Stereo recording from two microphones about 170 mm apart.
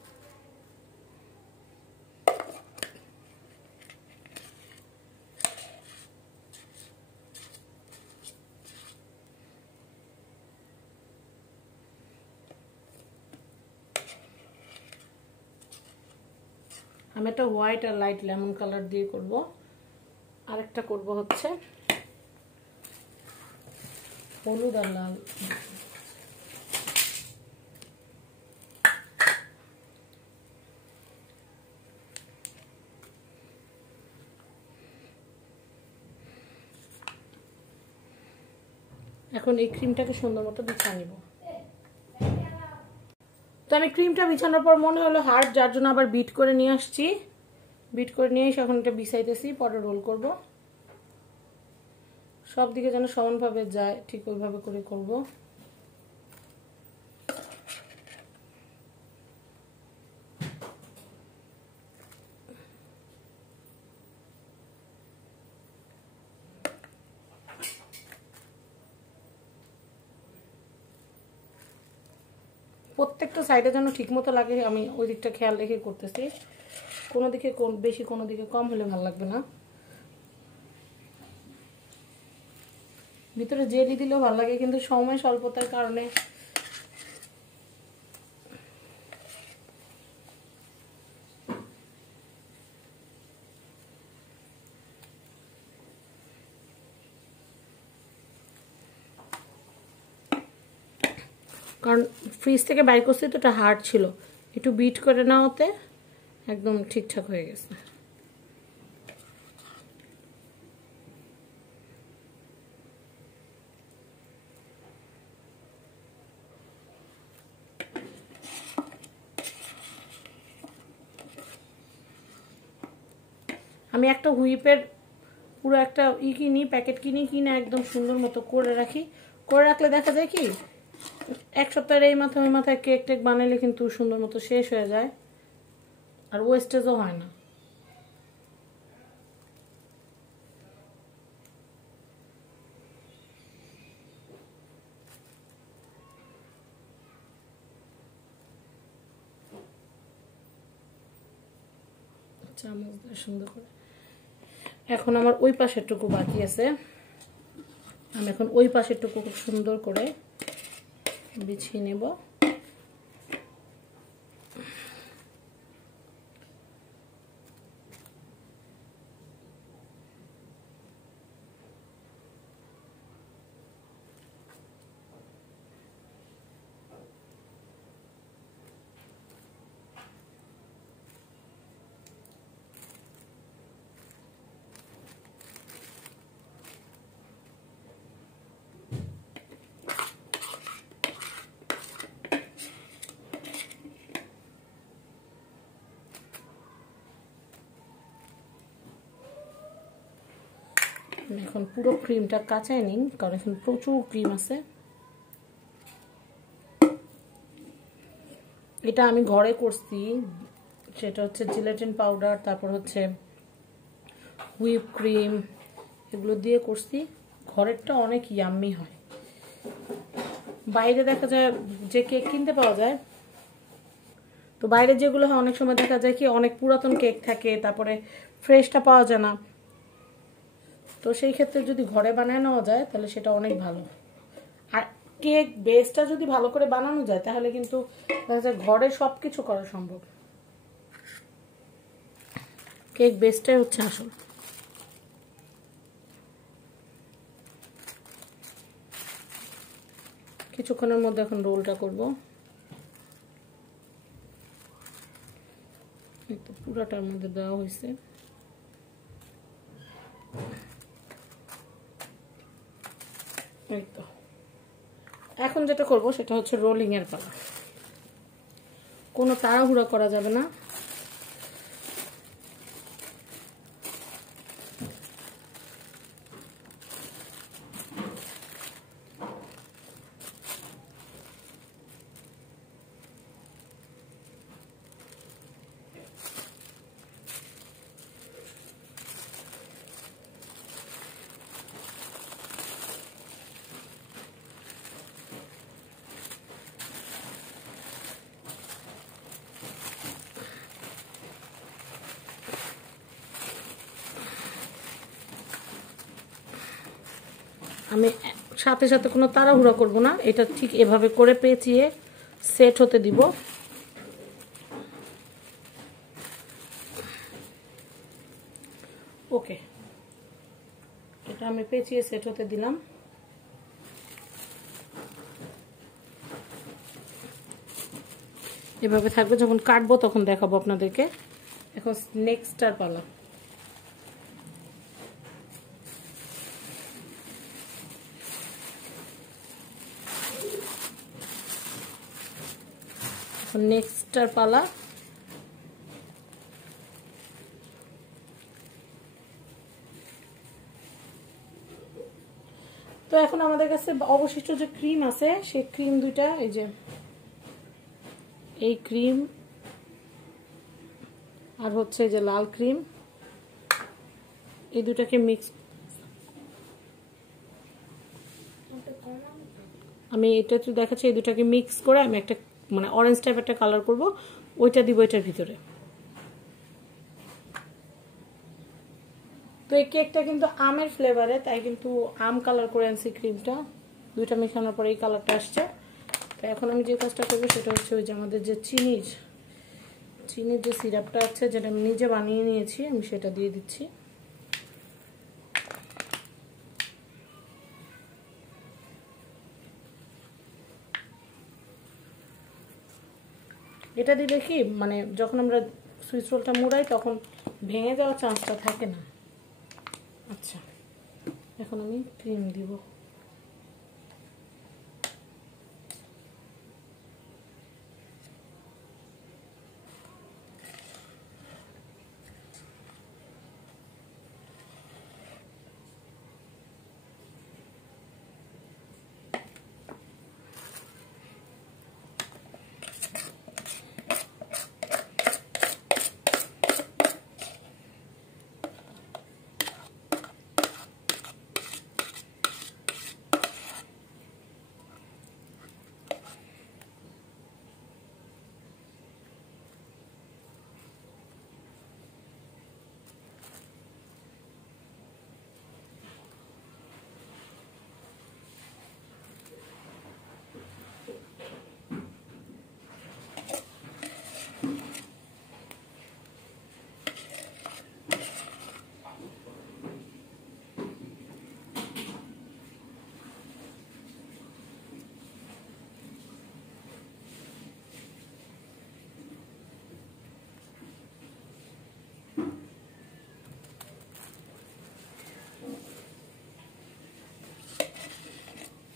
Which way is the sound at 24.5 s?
65° left (ahead or behind).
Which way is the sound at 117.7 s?
25° left (ahead or behind).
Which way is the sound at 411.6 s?
30° left (ahead or behind).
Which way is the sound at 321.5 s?
45° left (ahead or behind).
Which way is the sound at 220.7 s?
65° left (ahead or behind).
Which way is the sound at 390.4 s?
75° left (ahead or behind).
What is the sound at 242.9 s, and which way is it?
Speech, 75° left (ahead or behind).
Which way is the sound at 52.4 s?
60° left (ahead or behind).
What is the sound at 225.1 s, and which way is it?
A woman's voice, 55° left (ahead or behind).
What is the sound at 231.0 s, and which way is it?
Speech, 60° left (ahead or behind).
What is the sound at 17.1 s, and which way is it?
Speech, 65° left (ahead or behind).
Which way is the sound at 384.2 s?
25° left (ahead or behind).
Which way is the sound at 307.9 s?
70° left (ahead or behind).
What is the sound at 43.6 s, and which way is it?
Speech, 25° left (ahead or behind).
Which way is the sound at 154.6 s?
40° left (ahead or behind).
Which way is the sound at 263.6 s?
30° left (ahead or behind).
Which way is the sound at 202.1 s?
65° left (ahead or behind).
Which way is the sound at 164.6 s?
55° left (ahead or behind).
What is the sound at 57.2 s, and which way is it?
Chopping, 55° left (ahead or behind).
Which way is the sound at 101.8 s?
80° left.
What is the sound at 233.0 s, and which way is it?
Speech, 70° left (ahead or behind).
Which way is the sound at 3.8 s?
65° left (ahead or behind).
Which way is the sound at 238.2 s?
25° left (ahead or behind).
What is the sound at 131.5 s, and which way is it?
A woman's voice, 60° left (ahead or behind).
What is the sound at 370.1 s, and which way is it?
A woman's voice, 35° left (ahead or behind).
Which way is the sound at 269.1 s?
50° left (ahead or behind).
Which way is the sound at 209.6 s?
60° left (ahead or behind).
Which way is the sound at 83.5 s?
65° left (ahead or behind).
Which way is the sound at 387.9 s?
70° left (ahead or behind).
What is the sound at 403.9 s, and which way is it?
Speech, 70° left (ahead or behind).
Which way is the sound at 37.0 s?
30° left (ahead or behind).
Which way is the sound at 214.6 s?
65° left (ahead or behind).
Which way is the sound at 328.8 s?
55° left (ahead or behind).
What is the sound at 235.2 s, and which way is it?
A woman's voice, 35° left (ahead or behind).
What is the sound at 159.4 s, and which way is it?
Speech, 65° left (ahead or behind).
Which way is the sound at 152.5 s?
75° left (ahead or behind).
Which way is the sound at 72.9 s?
65° left (ahead or behind).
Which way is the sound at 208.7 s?
60° left (ahead or behind).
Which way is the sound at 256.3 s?
75° left (ahead or behind).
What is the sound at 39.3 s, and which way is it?
A woman's voice, 80° left.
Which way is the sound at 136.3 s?
90° left.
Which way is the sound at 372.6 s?
40° left (ahead or behind).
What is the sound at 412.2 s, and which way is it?
A woman's voice, 50° left (ahead or behind).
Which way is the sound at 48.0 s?
60° left (ahead or behind).